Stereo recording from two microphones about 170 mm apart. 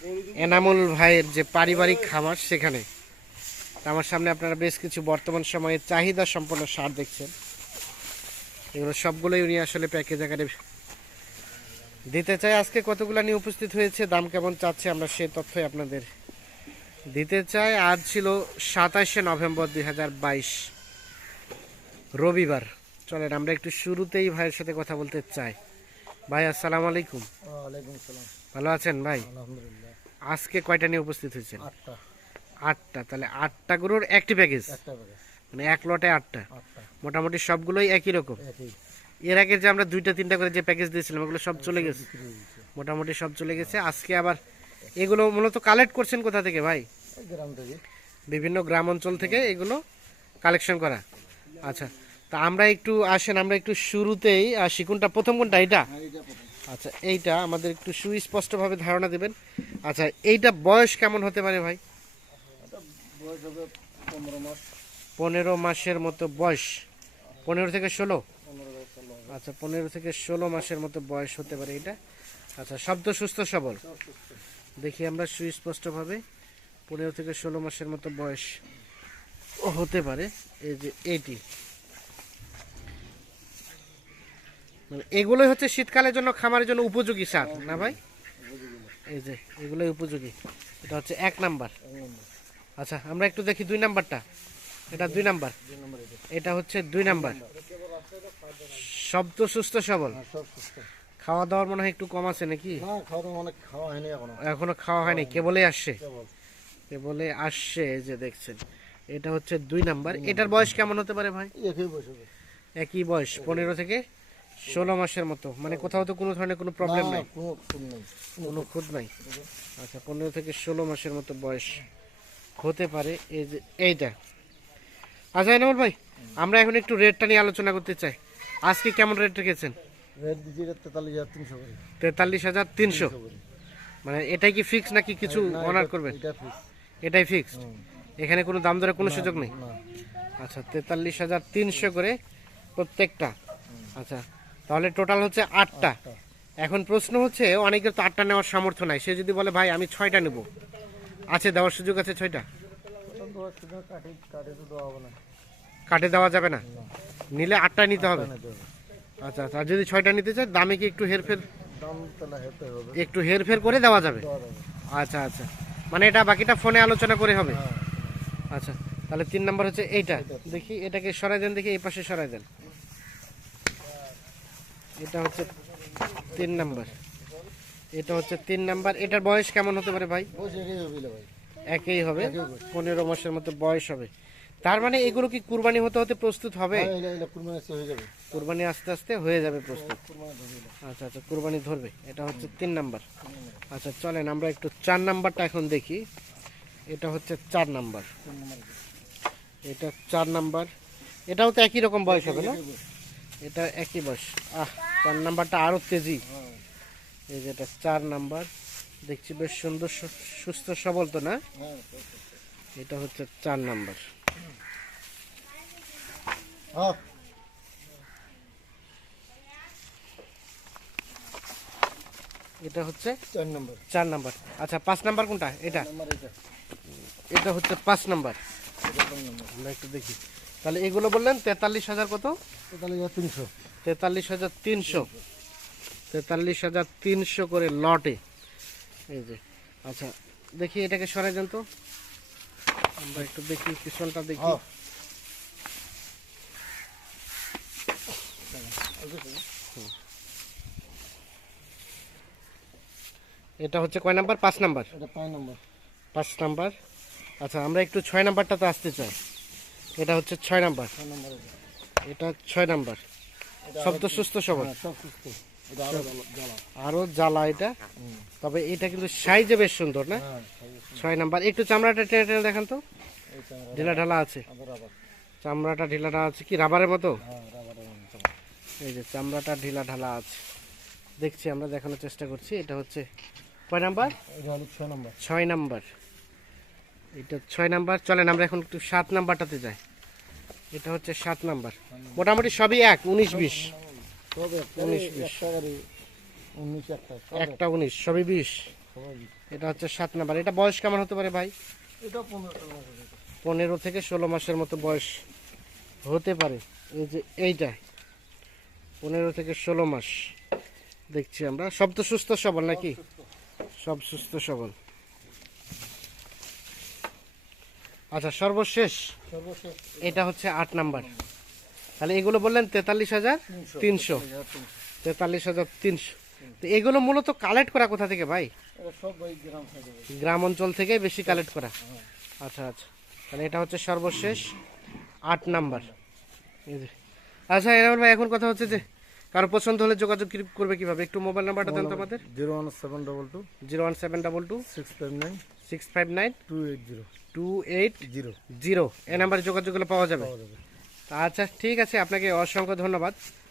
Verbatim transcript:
এনামুল ভাইয়ের যে পারিবারিক খামার সেখানে। আমার সামনে আপনারা বেশ কিছু বর্তমান সময়ে চাহিদা সম্পন্ন সার দেখছেন, এগুলো সবগুলোই উনি আসলে প্যাকেজ আকারে দিতে চাই। আজকে কতগুলো নিয়ে উপস্থিত হয়েছে, দাম কেমন চাচ্ছে, আমরা সেই তথ্যই আপনাদের দিতে চাই। আজ ছিল সাতাশে নভেম্বর দুই হাজার বাইশ রবিবার। চলেন আমরা একটু শুরুতেই ভাইয়ের সাথে কথা বলতে চাই। ভাই আসসালামু আলাইকুম। ওয়ালাইকুম আসসালাম। ভালো আছেন ভাই? আলহামদুলিল্লাহ। আজকে কয়টা নিয়ে উপস্থিত হয়েছেন? আটটা। আটটা, তাহলে আটটা গরুর একটি প্যাকেজ, মানে এক লটে আটটা। মোটামুটি সবগুলোই একই রকম। এর আগে যে আমরা দুইটা তিনটা করে যে প্যাকেজ দিয়েছিলাম ওগুলো সব চলে গেছে, মোটামুটি সব চলে গেছে। আজকে আবার এগুলো মূলত কালেক্ট করছেন কোথা থেকে ভাই? গ্রাম থেকে, বিভিন্ন গ্রাম অঞ্চল থেকে এগুলো কালেকশন করা। আচ্ছা, তা আমরা একটু আসেন, আমরা একটু শুরুতেই আসি। কোনটা প্রথম, কোনটা এটা? আচ্ছা, এইটা আমাদের একটু সুস্পষ্টভাবে ধারণা দেবেন। আচ্ছা, এইটা বয়স কেমন হতে পারে ভাই? পনেরো মাসের মতো বয়স, পনেরো থেকে ষোলো। আচ্ছা, পনেরো থেকে ষোলো মাসের মতো বয়স হতে পারে এটা। আচ্ছা, শব্দ সুস্থ সবল, দেখি আমরা সুস্পষ্টভাবে। পনেরো থেকে ষোলো মাসের মতো বয়স হতে পারে। এই যে এইটি, মানে এগুলোই হচ্ছে শীতকালের জন্য খামারের জন্য উপযোগী সার না ভাই? এই যে এগুলোই উপযোগী। এটা হচ্ছে এক নাম্বার। আচ্ছা, আমরা একটু দেখি দুই নাম্বারটা। এটা দুই নাম্বার, এটা হচ্ছে দুই নাম্বার। শব্দ সুস্থ সবল, খাওয়া দাওয়ার মনে হয় একটু কম আছে নাকি? এখনো খাওয়া হয়নি, কেবলে আসছে, কেবলে আসছে। এই যে দেখছেন, এটা হচ্ছে দুই নাম্বার। এটার বয়স কেমন হতে পারে ভাই? একই বয়স, পনেরো থেকে ষোলো মাসের মতো। মানে কোথাও তো কোনো ধরনের কোনো প্রবলেম নাই, কোনো খুদ নাই। আচ্ছা, পনেরো থেকে ষোলো মাসের মতো বয়স হতে পারে। এই যে এইটা। আচ্ছা এনামুল ভাই, আমরা এখন একটু রেটটা নিয়ে আলোচনা করতে চাই। আজকে কেমন রেট রেখেছেন? তেতাল্লিশ হাজার তিনশো। মানে এটাই কি ফিক্স নাকি কিছু অনার করবেন? এটাই ফিক্সড, এখানে কোনো দাম দরে কোনো সুযোগ নেই। আচ্ছা, তেতাল্লিশ হাজার তিনশো করে প্রত্যেকটা। আচ্ছা, তাহলে টোটাল হচ্ছে আটটা। এখন প্রশ্ন হচ্ছে, অনেকের তো আটটা নেওয়ার সামর্থ্য নাই, সে যদি বলে ভাই আমি ছয়টা নেব, আছে দেওয়ার সুযোগ আছে? ছয়টা কাটে দেওয়া যাবে না, নিলে আটটা নিতে হবে। আচ্ছা, আর যদি ছয়টা নিতে চায় দামে কি একটু হেরফের, একটু হেরফের করে দেওয়া যাবে? আচ্ছা আচ্ছা, মানে এটা বাকিটা ফোনে আলোচনা করে হবে। আচ্ছা, তাহলে তিন নাম্বার হচ্ছে এইটা। দেখি এটাকে সরাই দেন, দেখি এই পাশে সরাই দেন। এটা হচ্ছে তিন নাম্বার, এটা হচ্ছে তিন নাম্বার। এটার বয়স কেমন হতে পারে ভাই? একই হবে, পনেরো মাসের মতো বয়স হবে। তার মানে এগুলো কি কুরবানি হতে হতে প্রস্তুত হবে? কুরবানি আস্তে আস্তে হয়ে যাবে প্রস্তুত। আচ্ছা আচ্ছা, কুরবানি ধরবে। এটা হচ্ছে তিন নাম্বার। আচ্ছা, চলেন আমরা একটু চার নাম্বারটা এখন দেখি। এটা হচ্ছে চার নাম্বার, এটা চার নাম্বার, এটাও তো একই রকম বয়স হবে না? এটা একই বয়স। আহ চার নাম্বারটা আরও তেজি। এই যেটা চার নাম্বার, দেখছি বেশ সুন্দর সুস্থ সবল তো না? এটা হচ্ছে চার নাম্বার। এটা হচ্ছে চার নাম্বার, চার নাম্বার। আচ্ছা পাঁচ নাম্বার কোনটা? এটা এটা হচ্ছে পাঁচ নাম্বার। আমরা একটু দেখি তাহলে। এগুলো বললেন তেতাল্লিশ হাজার কত? তেতাল্লিশ হাজার তিনশো। তেতাল্লিশ হাজার তিনশো তেতাল্লিশ হাজার তিনশো করে লটে। এই যে আচ্ছা দেখি এটাকে সরাই দেন তো, আমরা একটু দেখি পিছনটা দেখি। এটা হচ্ছে কয় নাম্বার? পাঁচ নাম্বার। এটা পাঁচ নাম্বার, পাঁচ নাম্বার। আচ্ছা আমরা একটু ছয় নাম্বারটাতে আসতে চাই। এটা হচ্ছে ছয় নাম্বার, এটা ছয় নাম্বার। সব তো সুস্থ সবল, আরো জ্বালা এটা, তবে এটা কিন্তু সাইজে বেশ সুন্দর না? ছয় নাম্বার। একটু চামড়াটা টেনে টেনে দেখান তো। ঢিলা ঢালা আছে, চামড়াটা ঢিলা ঢালা আছে, কি রাবারের মতো? এই যে চামড়াটা ঢিলা ঢালা আছে, দেখছি আমরা দেখানোর চেষ্টা করছি। এটা হচ্ছে কয় নাম্বার? ছয় নাম্বার, ছয় নাম্বার। এটা ছয় নাম্বার। চলেন আমরা এখন একটু সাত নাম্বারটাতে যাই। এটা হচ্ছে সাত নাম্বার। মোটামুটি সবই এক, উনিশ বিশ, উনিশ বিশ, একটা উনিশ, সবই বিশ। এটা হচ্ছে সাত নাম্বার। এটা বয়স কেমন হতে পারে ভাই? এটা পনেরো থেকে ষোলো মাসের মতো বয়স হতে পারে। এই যে এইটা পনেরো থেকে ষোলো মাস দেখছি আমরা। সব তো সুস্থ সবল নাকি? সব সুস্থ সবল। আচ্ছা সর্বশেষ এটা হচ্ছে আট নাম্বার। তাহলে এগুলো বললেন তেতাল্লিশ হাজার তিনশো, তেতাল্লিশ হাজার তিনশো। তো এগুলো মূলত কালেক্ট করা কোথা থেকে ভাই? গ্রাম অঞ্চল থেকে বেশি কালেক্ট করা। আচ্ছা আচ্ছা, তাহলে এটা হচ্ছে সর্বশেষ আট নাম্বার। আচ্ছা এনামুল ভাই এখন কথা হচ্ছে যে কারো পছন্দ হলে যোগাযোগ করবে কিভাবে? একটু মোবাইল নাম্বারটা দেন তো আমাদের। Zero one seven double two zero one seven double two six five nine six five nine two eight zero two eight zero zero এই নাম্বারে যোগাযোগ করলে পাওয়া যাবে। আচ্ছা ঠিক আছে, আপনাকে অসংখ্য ধন্যবাদ।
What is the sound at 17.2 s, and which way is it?
Speech, centre (ahead or behind).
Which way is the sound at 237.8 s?
5° right (ahead or behind).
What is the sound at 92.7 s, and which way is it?
Speech, centre (ahead or behind).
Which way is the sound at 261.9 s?
Centre (ahead or behind).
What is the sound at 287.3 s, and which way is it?
Speech, 5° right (ahead or behind).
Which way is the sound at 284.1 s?
45° left (ahead or behind).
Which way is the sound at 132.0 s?
Centre (ahead or behind).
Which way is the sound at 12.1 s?
5° left (ahead or behind).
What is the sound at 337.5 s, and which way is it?
Speech, centre (ahead or behind).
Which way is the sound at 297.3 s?
15° right (ahead or behind).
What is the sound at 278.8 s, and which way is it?
Speech, 5° right (ahead or behind).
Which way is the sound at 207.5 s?
Centre (ahead or behind).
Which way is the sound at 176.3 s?
Centre (ahead or behind).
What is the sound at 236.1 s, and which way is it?
Speech, 15° right (ahead or behind).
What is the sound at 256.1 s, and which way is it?
Speech, 5° right (ahead or behind).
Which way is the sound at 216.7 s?
15° right (ahead or behind).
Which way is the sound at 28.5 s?
Centre (ahead or behind).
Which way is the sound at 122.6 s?
5° right (ahead or behind).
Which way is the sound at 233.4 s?
Centre (ahead or behind).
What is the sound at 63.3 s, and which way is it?
Speech, 5° right (ahead or behind).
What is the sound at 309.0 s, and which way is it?
Speech, 15° right (ahead or behind).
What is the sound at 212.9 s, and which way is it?
Speech, 5° right (ahead or behind).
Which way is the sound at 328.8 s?
20° right (ahead or behind).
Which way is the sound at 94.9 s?
Centre (ahead or behind).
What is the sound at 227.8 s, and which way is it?
Speech, 5° left (ahead or behind).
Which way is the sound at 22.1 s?
Centre (ahead or behind).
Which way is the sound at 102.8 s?
10° right (ahead or behind).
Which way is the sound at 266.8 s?
10° left (ahead or behind).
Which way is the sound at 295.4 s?
55° right (ahead or behind).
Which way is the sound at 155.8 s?
5° left (ahead or behind).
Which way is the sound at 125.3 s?
Centre (ahead or behind).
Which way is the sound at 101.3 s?
Centre (ahead or behind).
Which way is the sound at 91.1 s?
Centre (ahead or behind).